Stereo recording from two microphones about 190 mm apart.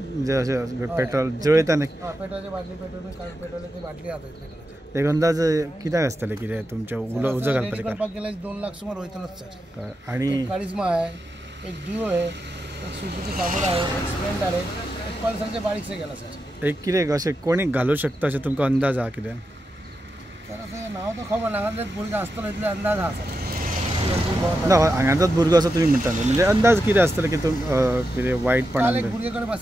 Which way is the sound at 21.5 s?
10° right (ahead or behind).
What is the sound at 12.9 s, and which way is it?
Speech, 50° right (ahead or behind).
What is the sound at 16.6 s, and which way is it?
Speech, 15° right (ahead or behind).